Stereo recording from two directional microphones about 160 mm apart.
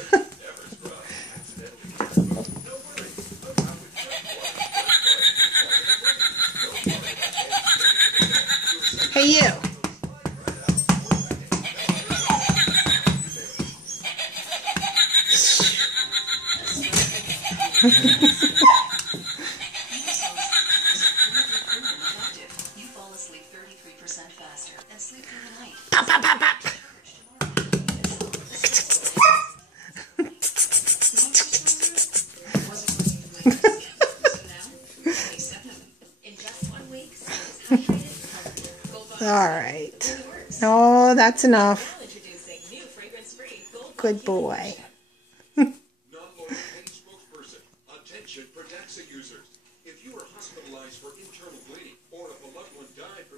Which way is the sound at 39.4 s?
20° left (ahead or behind).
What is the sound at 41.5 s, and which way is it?
A woman's voice, 15° left (ahead or behind).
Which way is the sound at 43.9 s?
20° left (ahead or behind).